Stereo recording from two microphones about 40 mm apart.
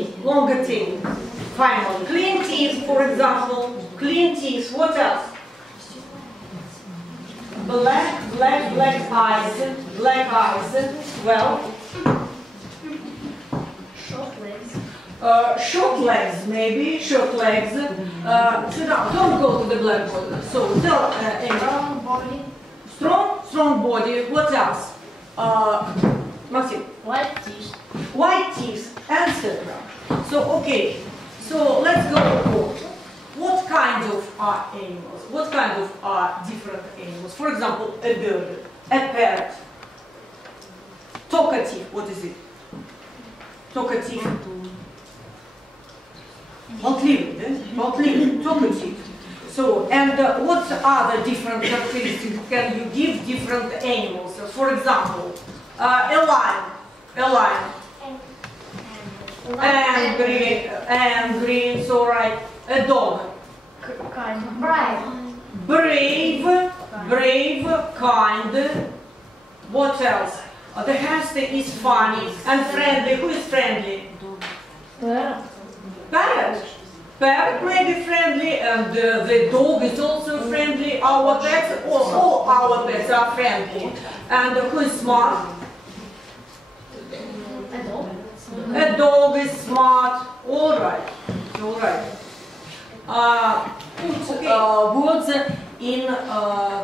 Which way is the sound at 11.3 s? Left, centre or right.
Centre.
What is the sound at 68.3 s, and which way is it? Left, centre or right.
A woman's voice, centre.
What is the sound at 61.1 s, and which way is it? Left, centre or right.
A woman's voice, centre.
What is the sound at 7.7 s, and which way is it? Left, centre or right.
A woman's voice, centre.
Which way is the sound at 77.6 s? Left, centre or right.
Centre.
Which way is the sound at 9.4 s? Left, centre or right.
Centre.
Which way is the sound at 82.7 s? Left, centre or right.
Centre.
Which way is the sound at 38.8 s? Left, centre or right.
Centre.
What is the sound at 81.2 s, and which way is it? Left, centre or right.
Speech, centre.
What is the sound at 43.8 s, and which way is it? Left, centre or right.
Speech, centre.